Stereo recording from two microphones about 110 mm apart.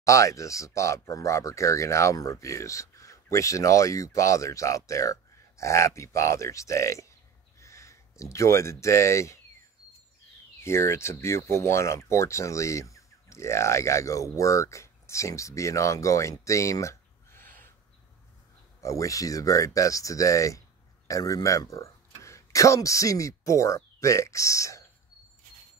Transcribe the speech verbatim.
Hi, this is Bob from Robert Kerrigan Album Reviews. Wishing all you fathers out there a happy Father's Day. Enjoy the day. Here it's a beautiful one. Unfortunately, yeah, I gotta go to work. It seems to be an ongoing theme. I wish you the very best today. And remember, come see me for a fix.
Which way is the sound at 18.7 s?
30° left (ahead or behind).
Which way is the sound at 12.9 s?
25° left (ahead or behind).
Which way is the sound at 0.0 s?
30° left (ahead or behind).